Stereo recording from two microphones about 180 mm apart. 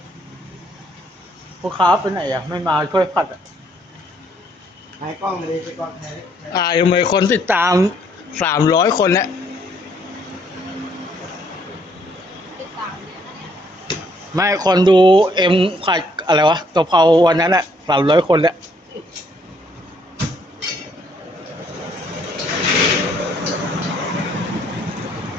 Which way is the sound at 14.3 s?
15° right (ahead or behind).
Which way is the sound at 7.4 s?
10° right (ahead or behind).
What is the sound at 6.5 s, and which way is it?
Speech, 25° left (ahead or behind).